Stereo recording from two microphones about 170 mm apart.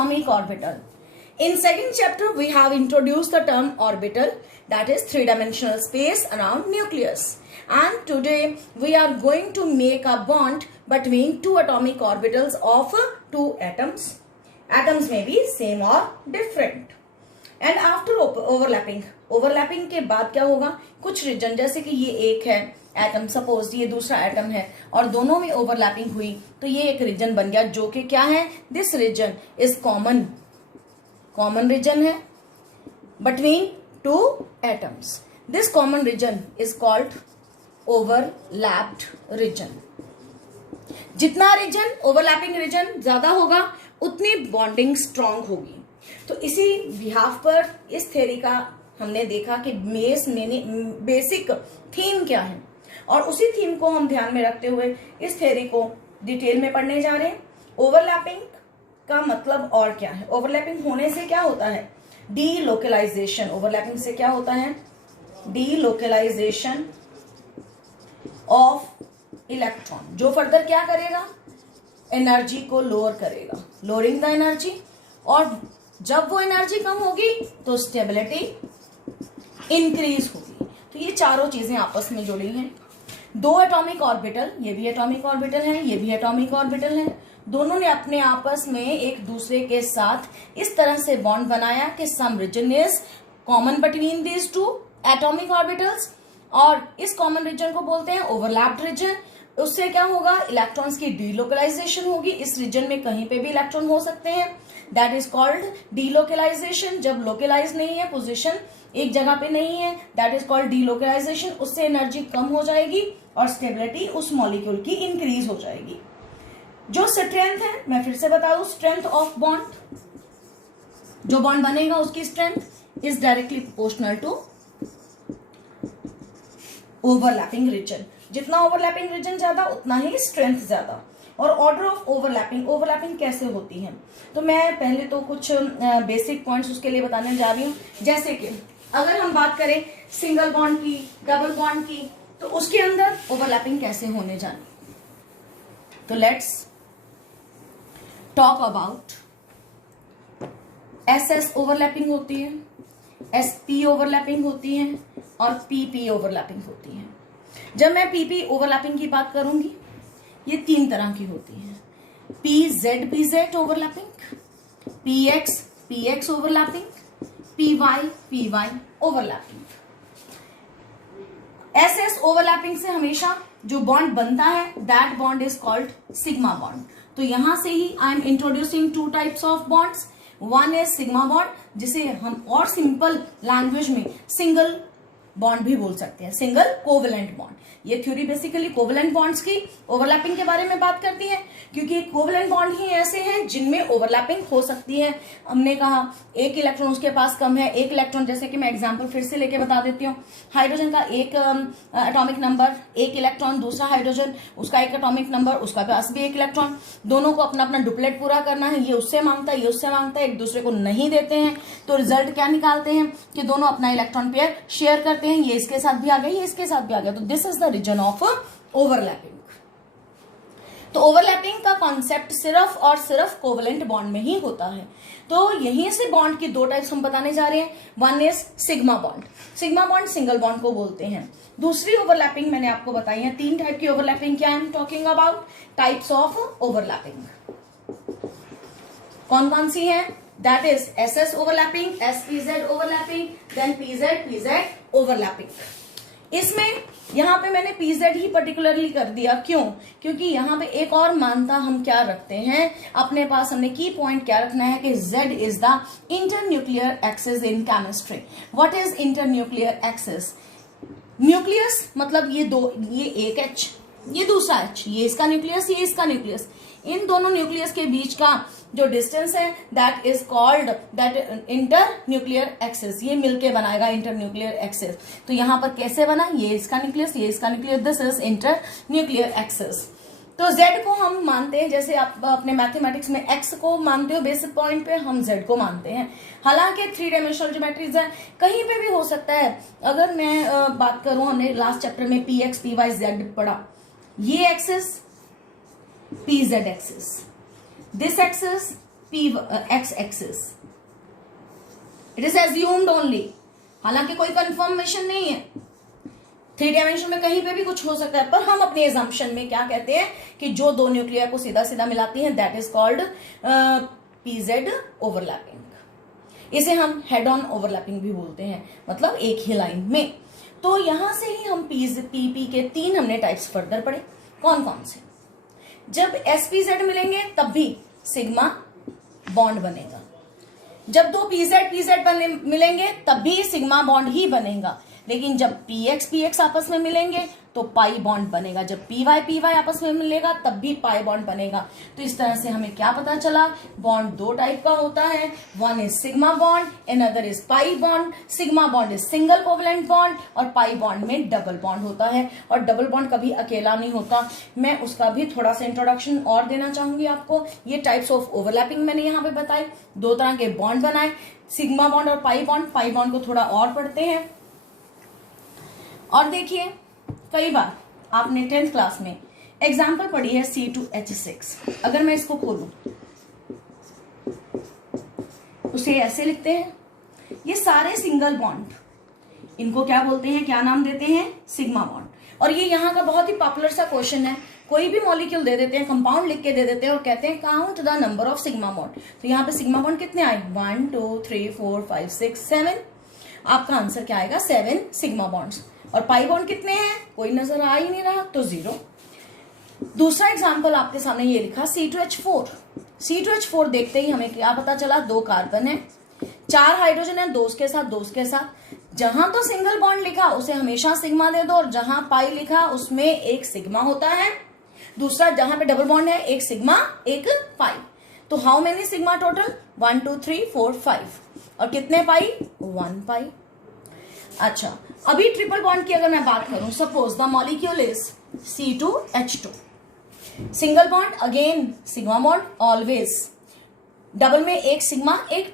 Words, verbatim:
atomic orbital. In second chapter, we have introduced the term orbital, that is three-dimensional space around nucleus. And today we are going to make a bond between two atomic orbitals of two atoms. Atoms may be same or different. And after overlapping, overlapping के बाद क्या होगा, कुछ reason जैसे कि ये एक है एटम, सपोज ये दूसरा एटम है और दोनों में ओवरलैपिंग हुई तो ये एक रीजन बन गया जो कि क्या है, this reason is common common reason है between two atoms. This common reason is called overlapped reason. जितना रीजन ओवरलैपिंग रीजन ज्यादा होगा उतनी बॉन्डिंग स्ट्रांग होगी. तो इसी बिहाफ पर इस थ्योरी का हमने देखा कि बेस बेसिक थीम क्या है और उसी थीम को हम ध्यान में रखते हुए इस थ्योरी को डिटेल में पढ़ने जा रहे हैं. ओवरलैपिंग का मतलब और क्या है, ओवरलैपिंग होने से क्या होता है, डी लोकलाइजेशन. ओवरलैपिंग से क्या होता है, डी लोकलाइजेशन ऑफ इलेक्ट्रॉन, जो फर्दर क्या करेगा, एनर्जी को लोअर करेगा, लोअरिंग द एनर्जी. और जब वो एनर्जी कम होगी तो स्टेबिलिटी इंक्रीज होगी. तो ये चारों चीजें आपस में जुड़ी हैं. दो एटॉमिक ऑर्बिटल, ये भी एटॉमिक ऑर्बिटल है, ये भी एटॉमिक ऑर्बिटल है, दोनों ने अपने आपस में एक दूसरे के साथ इस तरह से बॉन्ड बनाया कि some reason is common between these two atomic orbitals और इस कॉमन रीजन को बोलते हैं ओवरलैप्ड रीजन. उससे क्या होगा, इलेक्ट्रॉन्स की डीलोकलाइजेशन होगी. इस रीजन में कहीं पे भी इलेक्ट्रॉन हो सकते हैं, दैट इज कॉल्ड डीलोकलाइजेशन. जब लोकलाइज नहीं है, पोजीशन एक जगह पे नहीं है, दैट इज कॉल्ड डीलोकलाइजेशन. उससे एनर्जी कम हो जाएगी और स्टेबिलिटी उस मॉलिक्यूल की इंक्रीज हो जाएगी. जो स्ट्रेंथ है, मैं फिर से बता दूं, स्ट्रेंथ ऑफ बॉन्ड, जो बॉन्ड बनेगा उसकी strength is directly proportional to overlapping region. जितना ओवरलैपिंग रीजन ज्यादा उतना ही स्ट्रेंथ ज्यादा. और ऑर्डर ऑफ ओवरलैपिंग, ओवरलैपिंग कैसे होती है, तो मैं पहले तो कुछ बेसिक पॉइंट्स उसके लिए बताने जा रही हूँ. जैसे कि अगर हम बात करें सिंगल बॉन्ड की, डबल बॉन्ड की, तो उसके अंदर ओवरलैपिंग कैसे होने जानी. तो let's talk about S S overlapping होती है, एस पी ओवरलैपिंग होती है और पी पी ओवरलैपिंग होती है. जब मैं पी पी ओवरलैपिंग की बात करूंगी, ये तीन तरह की होती है. P Z P Z overlapping, P x P x overlapping, P Y P Y overlapping. S S overlapping से हमेशा जो बॉन्ड बनता है that bond is called sigma bond. तो यहां से ही I am introducing two types of bonds. One is sigma bond, जिसे हम और सिंपल लैंग्वेज में सिंगल बॉन्ड भी बोल सकते हैं, सिंगल कोवेलेंट बॉन्ड. ये थ्योरी बेसिकली कोवेलेंट बॉन्ड्स की ओवरलैपिंग के बारे में बात करती है, क्योंकि कोवेलेंट बॉन्ड ही ऐसे हैं जिनमें ओवरलैपिंग हो सकती है. हमने कहा एक इलेक्ट्रॉन उसके पास कम है, एक इलेक्ट्रॉन, जैसे कि मैं एग्जांपल फिर से लेके बता देती हूँ. हाइड्रोजन का एक एटॉमिक नंबर, एक इलेक्ट्रॉन, दूसरा हाइड्रोजन उसका एक एटॉमिक नंबर, उसका पास भी एक इलेक्ट्रॉन, दोनों को अपना अपना डुप्लेट पूरा करना है. ये उससे मांगता है, ये उससे मांगता है, एक दूसरे को नहीं देते हैं. तो रिजल्ट क्या निकालते हैं कि दोनों अपना इलेक्ट्रॉन पेयर शेयर करते हैं. ये इसके साथ भी आ गया, ये इसके साथ भी आ गया. तो this is the reason of overlapping. तो ओवरलैपिंग का कॉन्सेप्ट सिर्फ और सिर्फ कोवेलेंट बॉन्ड में ही होता है। तो यहीं से बॉन्ड की दो टाइप्स हम बताने जा रहे हैं। One is sigma bond, sigma bond single bond को बोलते हैं। दूसरी ओवरलैपिंग मैंने आपको बताई है, तीन टाइप की ओवरलैपिंग। क्या I am talking about? Types of overlapping. कौन कौन सी है? That is S S overlapping, S P Z overlapping, then P Z P Z overlapping. इसमें यहां पे मैंने पीजेड ही पर्टिकुलरली कर दिया, क्यों? क्योंकि यहां पे एक और मानता हम क्या रखते हैं अपने पास, हमने की पॉइंट क्या रखना है कि Z is the internuclear axis in chemistry. What is internuclear axis? Nucleus मतलब ये दो, ये एक H, ये दूसरा H, ये इसका न्यूक्लियस, ये इसका न्यूक्लियस। इन दोनों न्यूक्लियस के बीच का जो डिस्टेंस है that is called that inter nuclear axis. ये मिलके बनाएगा इंटर न्यूक्लियर एक्सिस। तो यहां पर कैसे बना? ये इसका न्यूक्लियस, ये इसका nucleus, this is inter nuclear axis. तो Z को हम मानते हैं, जैसे आप अपने मैथमेटिक्स में X को मानते हो बेसिक पॉइंट पे, हम Z को मानते हैं। हालांकि थ्री डायमेंशनल ज्योमेट्रीज है, कहीं पे भी हो सकता है। अगर मैं बात करूं, हमने लास्ट चैप्टर में P x P Y Z पढ़ा, ये axis P Z axis, this axis p uh, x axis, it is assumed only, हालांकि कोई कंफर्मेशन नहीं है, थ्री डायमेंशन में कहीं पे भी कुछ हो सकता है, पर हम अपने एजम्पशन में क्या कहते हैं कि जो दो न्यूक्लियर को सीधा सीधा मिलाती हैं that is called PZ overlapping. इसे हम हेड ऑन ओवरलैपिंग भी बोलते हैं, मतलब एक ही लाइन में। तो यहां से ही हम पी पी पी के तीन हमने टाइप्स फर्दर पढ़े। कौन कौन से? जब एस पी जेड मिलेंगे तब भी सिग्मा बॉन्ड बनेगा, जब दो पी जेड पी जेड बने मिलेंगे तब भी सिग्मा बॉन्ड ही बनेगा। लेकिन जब पी एक्स पी एक्स आपस में मिलेंगे तो पाई बॉन्ड बनेगा, जब पी वाई पी वाई आपस में मिलेगा तब भी पाई बॉन्ड बनेगा। तो इस तरह से हमें क्या पता चला? बॉन्ड दो टाइप का होता है, one is sigma bond, another is pi bond. Sigma bond is single covalent bond और पाई बॉन्ड में डबल बॉन्ड होता है। और डबल बॉन्ड कभी अकेला नहीं होता। मैं उसका भी थोड़ा सा इंट्रोडक्शन और देना चाहूंगी आपको। ये टाइप्स ऑफ ओवरलैपिंग मैंने यहाँ पे बताई, दो तरह के बॉन्ड बनाए, सिग्मा बॉन्ड और पाई बॉन्ड। पाई बॉन्ड को थोड़ा और पढ़ते हैं। और देखिए, कई बार आपने टेंथ क्लास में एग्जाम्पल पढ़ी है सी टू एच सिक्स। अगर मैं इसको खोलूं, उसे ऐसे लिखते हैं, ये सारे सिंगल बॉन्ड, इनको क्या बोलते हैं, क्या नाम देते हैं? Sigma bond. और ये यहाँ का बहुत ही पॉपुलर सा क्वेश्चन है। कोई भी मॉलिक्यूल दे देते हैं, कंपाउंड लिख के दे देते हैं और कहते हैं count the number of sigma bond. तो यहाँ पे सिग्मा बॉन्ड कितने आए? One two three four five six seven. आपका आंसर क्या आएगा? Seven sigma bonds. और पाई बॉन्ड कितने हैं? कोई नजर आ ही नहीं रहा, तो जीरो। दूसरा एग्जांपल आपके सामने ये लिखा सी to H four. C to H four देखते ही हमें क्या पता चला? दो कार्बन है, चार हाइड्रोजन है, दो के साथ दो के साथ। जहां तो सिंगल बॉन्ड लिखा उसे हमेशा सिग्मा दे दो, और जहां पाई लिखा उसमें एक सिग्मा होता है। दूसरा जहां पे डबल बॉन्ड है, एक सिग्मा एक पाई। तो how many sigma total? One two three four five. और कितने पाई? One pi. अच्छा, अभी ट्रिपल बॉन्ड की अगर मैं बात करूं, suppose the molecule is C to H two, single bond, again sigma bond always, double में एक सिग्मा एक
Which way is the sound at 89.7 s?
40° left (ahead or behind).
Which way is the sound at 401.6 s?
45° left (ahead or behind).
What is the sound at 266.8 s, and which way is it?
A woman's voice, 35° left (ahead or behind).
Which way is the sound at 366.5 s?
35° left (ahead or behind).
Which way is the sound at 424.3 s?
50° left (ahead or behind).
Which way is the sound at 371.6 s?
5° left (ahead or behind).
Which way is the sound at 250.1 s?
50° left (ahead or behind).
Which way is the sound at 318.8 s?
45° left (ahead or behind).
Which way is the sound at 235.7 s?
55° left (ahead or behind).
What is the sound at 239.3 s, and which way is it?
A woman's voice, 55° left (ahead or behind).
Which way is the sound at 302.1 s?
45° left (ahead or behind).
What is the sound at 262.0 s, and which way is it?
A woman's voice, 55° left (ahead or behind).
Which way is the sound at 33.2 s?
45° left (ahead or behind).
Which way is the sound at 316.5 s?
50° left (ahead or behind).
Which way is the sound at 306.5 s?
60° left (ahead or behind).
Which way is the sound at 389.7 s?
55° left (ahead or behind).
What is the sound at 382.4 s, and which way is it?
A woman's voice, 65° left (ahead or behind).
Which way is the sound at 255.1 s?
25° left (ahead or behind).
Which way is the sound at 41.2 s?
45° left (ahead or behind).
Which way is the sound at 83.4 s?
45° left (ahead or behind).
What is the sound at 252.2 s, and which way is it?
A woman's voice, 60° left (ahead or behind).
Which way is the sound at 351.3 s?
25° left (ahead or behind).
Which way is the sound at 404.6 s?
40° left (ahead or behind).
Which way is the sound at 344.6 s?
50° left (ahead or behind).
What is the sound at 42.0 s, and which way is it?
A woman's voice, 65° left (ahead or behind).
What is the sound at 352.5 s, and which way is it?
A woman's voice, 55° left (ahead or behind).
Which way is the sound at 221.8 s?
40° left (ahead or behind).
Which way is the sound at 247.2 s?
60° left (ahead or behind).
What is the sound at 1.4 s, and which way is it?
A woman's voice, 70° left (ahead or behind).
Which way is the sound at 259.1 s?
25° left (ahead or behind).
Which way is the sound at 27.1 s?
45° left (ahead or behind).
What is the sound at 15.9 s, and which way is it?
A woman's voice, 60° left (ahead or behind).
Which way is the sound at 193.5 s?
65° left (ahead or behind).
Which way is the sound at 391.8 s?
55° left (ahead or behind).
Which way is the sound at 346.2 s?
50° left (ahead or behind).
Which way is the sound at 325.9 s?
50° left (ahead or behind).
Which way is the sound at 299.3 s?
45° left (ahead or behind).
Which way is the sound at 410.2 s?
35° left (ahead or behind).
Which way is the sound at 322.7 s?
45° left (ahead or behind).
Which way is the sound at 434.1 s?
35° left (ahead or behind).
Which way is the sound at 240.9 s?
75° left (ahead or behind).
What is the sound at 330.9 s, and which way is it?
A woman's voice, 65° left (ahead or behind).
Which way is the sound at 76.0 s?
50° left (ahead or behind).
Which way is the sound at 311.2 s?
50° left (ahead or behind).